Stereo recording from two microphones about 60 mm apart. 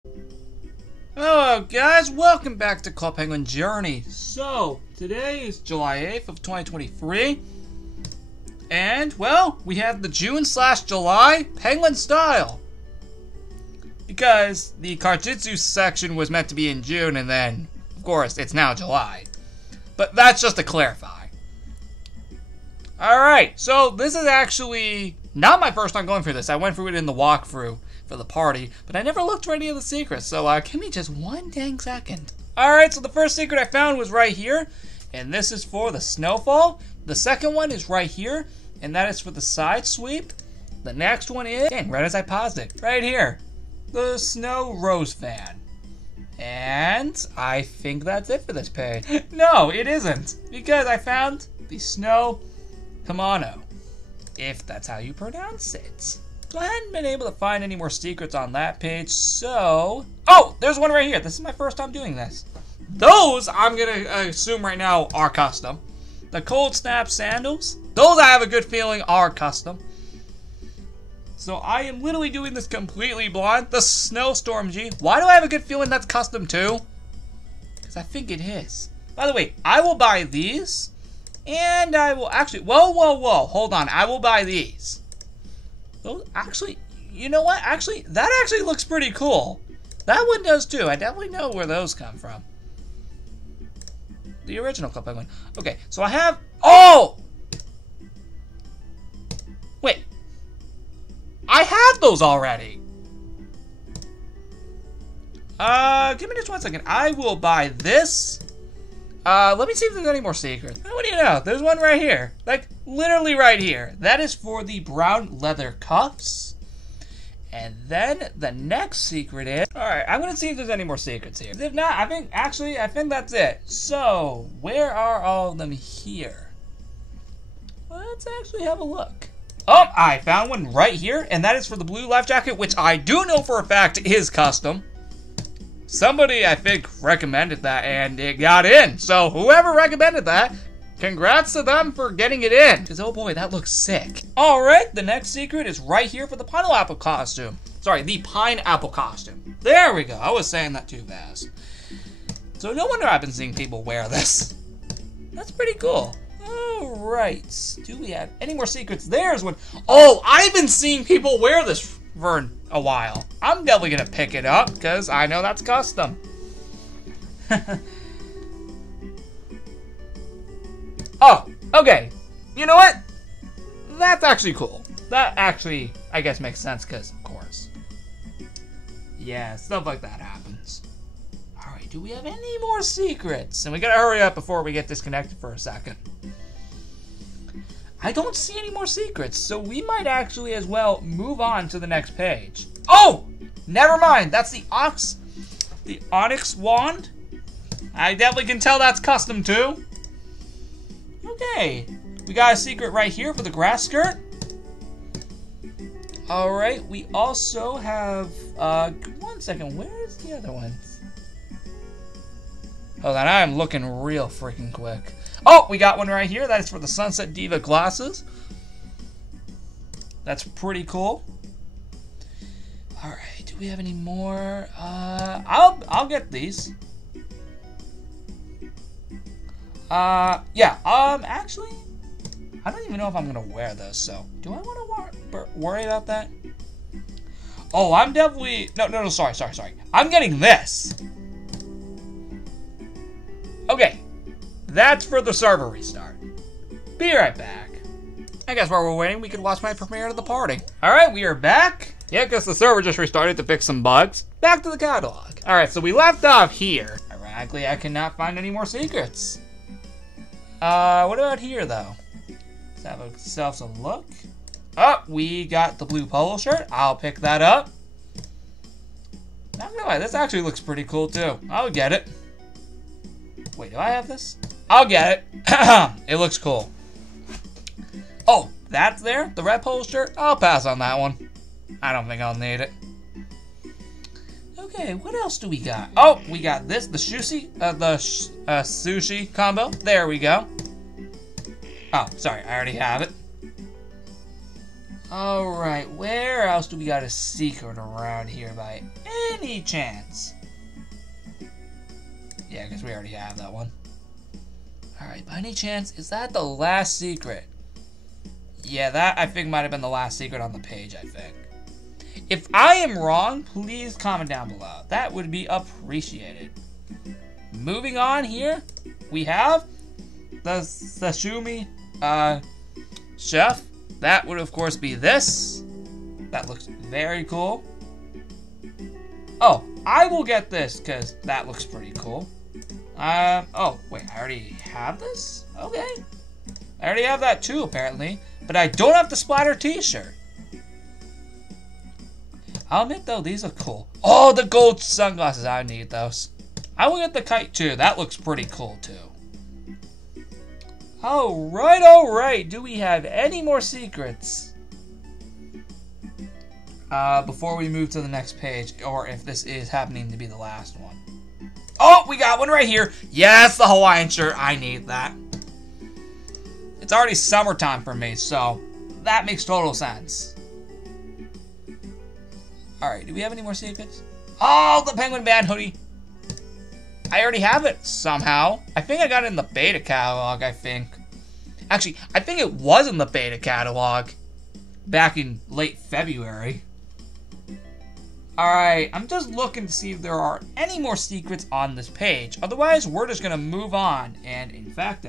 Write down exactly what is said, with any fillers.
Hello guys, welcome back to Club Penguin Journey. So, today is July eighth of twenty twenty-three. And, well, we have the June slash July Penguin style. Because the Karjitsu section was meant to be in June and then, of course, it's now July. But that's just to clarify. Alright, so this is actually not my first time going through this. I went through it in the walkthrough for the party, but I never looked for any of the secrets, so uh, give me just one dang second. Alright, so the first secret I found was right here, and this is for the snowfall. The second one is right here, and that is for the side sweep. The next one is, dang, right as I paused it, right here, the snow rose fan. And I think that's it for this page. No, it isn't, because I found the snow kimono, if that's how you pronounce it. So I hadn't been able to find any more secrets on that page, so... Oh, there's one right here. This is my first time doing this. Those, I'm going to assume right now, are custom. The Cold Snap sandals, those I have a good feeling are custom. So I am literally doing this completely blind. The Snowstorm G, why do I have a good feeling that's custom too? Because I think it is. By the way, I will buy these, and I will actually... Whoa, whoa, whoa, hold on. I will buy these. Those actually, you know what? Actually, that actually looks pretty cool. That one does too. I definitely know where those come from. The original Club Penguin. Okay, so I have. Oh! Wait. I have those already. Uh, give me just one second. I will buy this. Uh, let me see if there's any more secrets. What do you know? There's one right here. Like, literally right here. That is for the brown leather cuffs. And then the next secret is... Alright, I'm gonna see if there's any more secrets here. If not, I think, actually, I think that's it. So, where are all of them here? Let's actually have a look. Oh, I found one right here, and that is for the blue life jacket, which I do know for a fact is custom. Somebody, I think, recommended that, and it got in. So, whoever recommended that, congrats to them for getting it in. Because, oh boy, that looks sick. Alright, the next secret is right here for the pineapple costume. Sorry, the pineapple costume. There we go. I was saying that too fast. So, no wonder I've been seeing people wear this. That's pretty cool. Alright. Do we have any more secrets? There's one. Oh, I've been seeing people wear this for a while. I'm definitely gonna pick it up because I know that's custom. Oh, okay. You know what? That's actually cool. That actually, I guess, makes sense because, of course. Yeah, stuff like that happens. Alright, do we have any more secrets? And we gotta hurry up before we get disconnected for a second. I don't see any more secrets, so we might actually as well move on to the next page. Oh! Never mind, that's the Ox, the Onyx Wand. I definitely can tell that's custom too. Okay, we got a secret right here for the grass skirt. Alright, we also have, uh, one second, where's the other ones? Hold on, I'm looking real freaking quick. Oh, we got one right here. That is for the Sunset Diva glasses. That's pretty cool. All right, do we have any more? Uh, I'll I'll get these. Uh, yeah. Um, actually, I don't even know if I'm gonna wear this. So, do I want to wor worry about that? Oh, I'm definitely no, no, no. Sorry, sorry, sorry. I'm getting this. Okay, that's for the server restart. Be right back. I guess while we're waiting, we can watch my premiere of the party. All right, we are back. Yeah, because the server just restarted to fix some bugs. Back to the catalog. All right, so we left off here. Ironically, I cannot find any more secrets. Uh, what about here, though? Let's have ourselves a look. Oh, we got the blue polo shirt. I'll pick that up. Not gonna lie, this actually looks pretty cool, too. I'll get it. Wait, do I have this? I'll get it. It looks cool. Oh, that's there? The red polo shirt? I'll pass on that one. I don't think I'll need it. Okay, what else do we got? Oh, we got this, the sushi, uh, the sh uh, sushi combo. There we go. Oh, sorry, I already have it. All right, where else do we got a secret around here by any chance? Yeah, because we already have that one. All right, by any chance, is that the last secret? Yeah, that I think might have been the last secret on the page, I think. If I am wrong, please comment down below. That would be appreciated. Moving on here, we have the sashimi uh, chef. That would, of course, be this. That looks very cool. Oh, I will get this because that looks pretty cool. Um, oh, wait, I already have this? Okay. I already have that too, apparently. But I don't have the Splatter t-shirt. I'll admit, though, these are cool. Oh, the gold sunglasses. I need those. I will get the kite, too. That looks pretty cool, too. Alright, alright. Do we have any more secrets? Uh, before we move to the next page, or if this is happening to be the last one. Oh, we got one right here. Yes, the Hawaiian shirt. I need that. It's already summertime for me, so that makes total sense. Alright, do we have any more secrets? Oh, the Penguin Band hoodie. I already have it somehow. I think I got it in the beta catalog, I think. Actually, I think it was in the beta catalog back in late February. Alright, I'm just looking to see if there are any more secrets on this page. Otherwise, we're just going to move on and, in fact,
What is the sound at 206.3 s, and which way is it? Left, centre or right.
Speech, centre.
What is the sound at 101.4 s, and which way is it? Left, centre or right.
Music, centre.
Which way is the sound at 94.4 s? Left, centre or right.
Centre.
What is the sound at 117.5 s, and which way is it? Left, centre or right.
Speech, centre.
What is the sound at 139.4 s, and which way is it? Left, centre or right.
Speech, centre.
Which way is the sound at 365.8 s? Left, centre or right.
Centre.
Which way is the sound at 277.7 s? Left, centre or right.
Centre.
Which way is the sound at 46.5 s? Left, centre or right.
Centre.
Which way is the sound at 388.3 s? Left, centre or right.
Centre.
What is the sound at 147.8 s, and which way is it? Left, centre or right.
Speech, centre.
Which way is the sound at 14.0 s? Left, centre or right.
Centre.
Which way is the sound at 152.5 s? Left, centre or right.
Centre.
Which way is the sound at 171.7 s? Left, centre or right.
Left.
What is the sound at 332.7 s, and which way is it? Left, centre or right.
Music, centre.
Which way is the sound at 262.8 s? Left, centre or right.
Centre.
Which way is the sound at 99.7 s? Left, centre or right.
Centre.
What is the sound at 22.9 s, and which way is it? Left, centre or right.
Speech, centre.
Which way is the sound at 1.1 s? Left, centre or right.
Centre.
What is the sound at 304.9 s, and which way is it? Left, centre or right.
Speech, centre.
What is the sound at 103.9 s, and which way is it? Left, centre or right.
Music, left.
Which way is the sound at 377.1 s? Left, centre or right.
Centre.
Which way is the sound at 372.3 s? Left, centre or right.
Centre.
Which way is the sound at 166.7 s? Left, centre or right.
Centre.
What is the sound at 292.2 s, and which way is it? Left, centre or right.
Speech, centre.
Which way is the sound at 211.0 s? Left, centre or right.
Centre.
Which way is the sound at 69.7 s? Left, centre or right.
Centre.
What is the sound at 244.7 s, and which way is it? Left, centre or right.
Speech, centre.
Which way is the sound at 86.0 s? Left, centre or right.
Centre.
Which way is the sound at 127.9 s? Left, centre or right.
Centre.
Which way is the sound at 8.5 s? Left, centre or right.
Centre.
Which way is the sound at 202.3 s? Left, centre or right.
Centre.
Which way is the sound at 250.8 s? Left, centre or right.
Centre.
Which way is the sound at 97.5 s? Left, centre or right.
Left.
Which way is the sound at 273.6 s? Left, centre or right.
Centre.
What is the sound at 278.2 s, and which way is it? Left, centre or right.
Speech, centre.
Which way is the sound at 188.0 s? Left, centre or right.
Centre.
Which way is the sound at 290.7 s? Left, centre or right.
Centre.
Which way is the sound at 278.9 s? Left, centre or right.
Centre.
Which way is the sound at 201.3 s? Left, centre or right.
Centre.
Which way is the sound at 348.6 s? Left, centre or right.
Centre.